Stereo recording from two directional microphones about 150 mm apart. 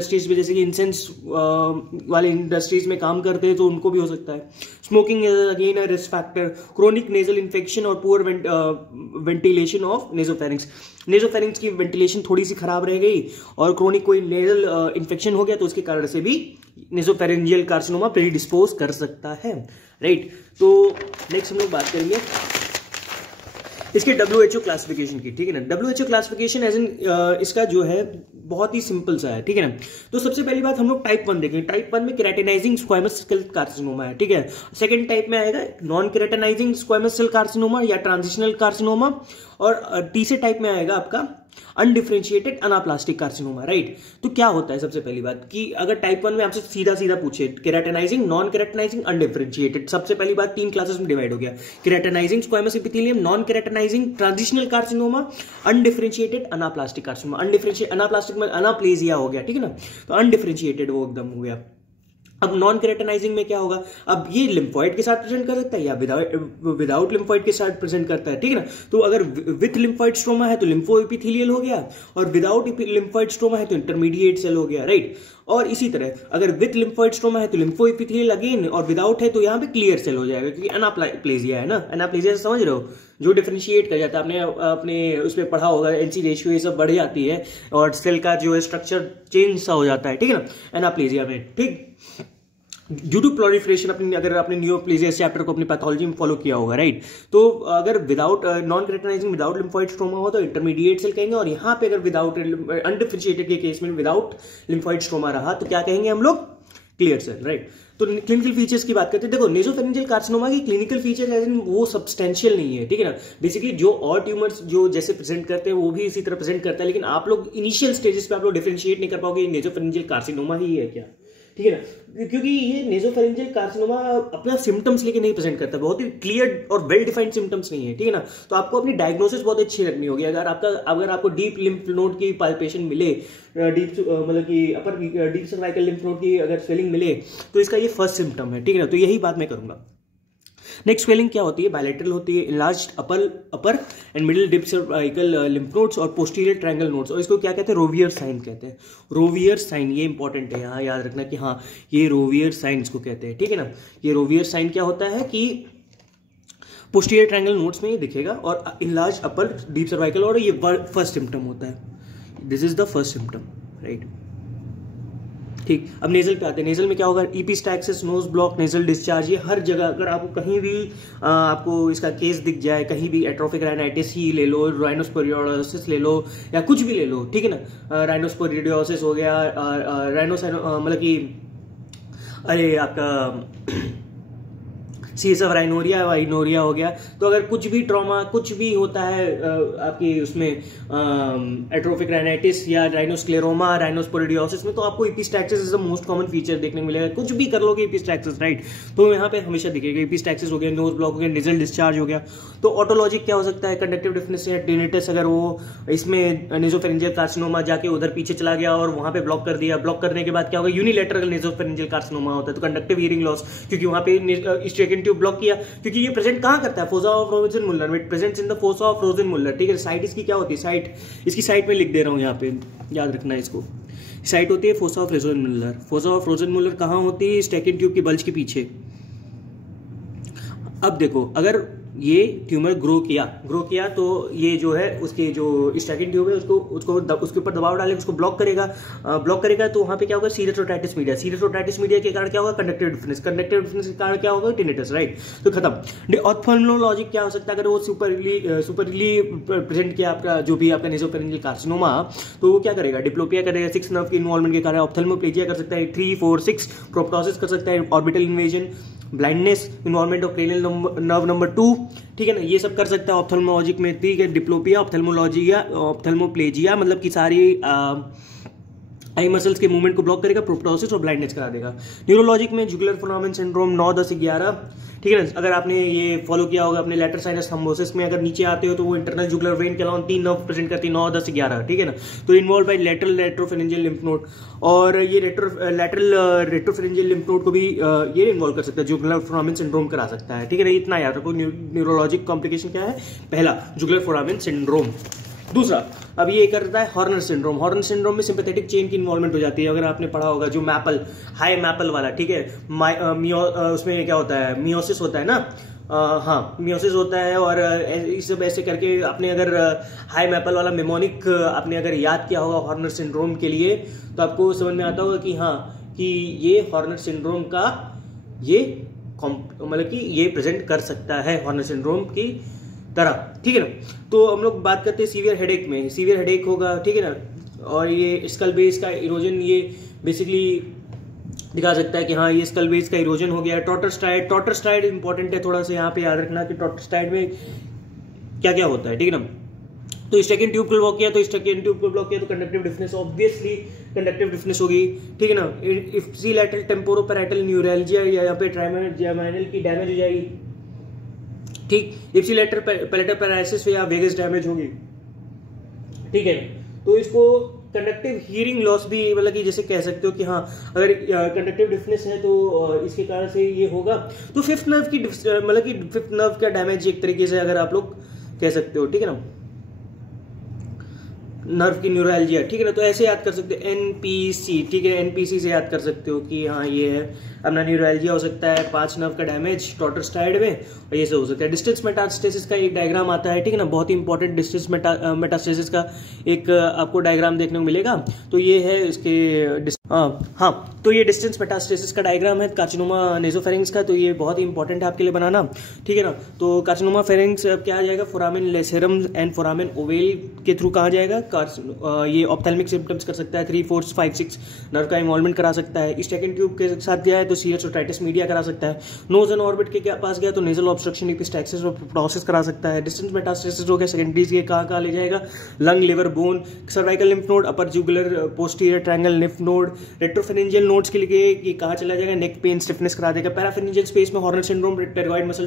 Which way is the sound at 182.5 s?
20° left (ahead or behind).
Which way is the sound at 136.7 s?
60° left (ahead or behind).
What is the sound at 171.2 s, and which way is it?
Speech, 20° left (ahead or behind).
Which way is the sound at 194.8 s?
30° left (ahead or behind).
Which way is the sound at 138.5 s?
40° left (ahead or behind).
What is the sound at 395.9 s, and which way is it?
Speech, 45° left (ahead or behind).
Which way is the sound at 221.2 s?
60° left (ahead or behind).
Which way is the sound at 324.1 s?
30° left (ahead or behind).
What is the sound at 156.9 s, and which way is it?
Speech, 60° left (ahead or behind).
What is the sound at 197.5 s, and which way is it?
A man's voice, 45° left (ahead or behind).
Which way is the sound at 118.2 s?
40° left (ahead or behind).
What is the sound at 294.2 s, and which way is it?
Speech, 5° left (ahead or behind).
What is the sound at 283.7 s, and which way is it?
A man's voice, 40° left (ahead or behind).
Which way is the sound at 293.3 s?
55° left (ahead or behind).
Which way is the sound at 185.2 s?
20° left (ahead or behind).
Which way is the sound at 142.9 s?
40° left (ahead or behind).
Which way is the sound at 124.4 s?
45° left (ahead or behind).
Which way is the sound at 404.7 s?
35° left (ahead or behind).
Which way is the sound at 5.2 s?
40° left (ahead or behind).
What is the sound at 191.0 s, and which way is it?
A man's voice, 45° left (ahead or behind).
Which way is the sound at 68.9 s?
70° left (ahead or behind).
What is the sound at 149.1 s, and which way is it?
Speech, 65° left (ahead or behind).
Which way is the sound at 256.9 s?
30° left (ahead or behind).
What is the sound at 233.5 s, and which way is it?
Speech, 15° left (ahead or behind).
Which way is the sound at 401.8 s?
40° left (ahead or behind).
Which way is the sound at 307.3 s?
25° left (ahead or behind).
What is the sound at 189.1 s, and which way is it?
A man's voice, 35° left (ahead or behind).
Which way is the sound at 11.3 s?
25° left (ahead or behind).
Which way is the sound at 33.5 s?
35° left (ahead or behind).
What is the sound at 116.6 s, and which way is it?
Speech, 30° left (ahead or behind).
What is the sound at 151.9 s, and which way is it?
Speech, 60° left (ahead or behind).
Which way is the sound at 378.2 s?
30° left (ahead or behind).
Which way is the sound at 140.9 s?
45° left (ahead or behind).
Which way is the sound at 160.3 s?
70° left (ahead or behind).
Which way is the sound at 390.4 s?
15° left (ahead or behind).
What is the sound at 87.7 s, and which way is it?
Speech, 20° left (ahead or behind).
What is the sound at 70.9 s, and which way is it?
Speech, 50° left (ahead or behind).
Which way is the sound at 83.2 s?
30° left (ahead or behind).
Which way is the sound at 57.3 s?
30° left (ahead or behind).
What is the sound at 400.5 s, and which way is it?
Speech, 55° left (ahead or behind).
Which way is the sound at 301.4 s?
20° left (ahead or behind).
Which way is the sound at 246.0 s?
45° left (ahead or behind).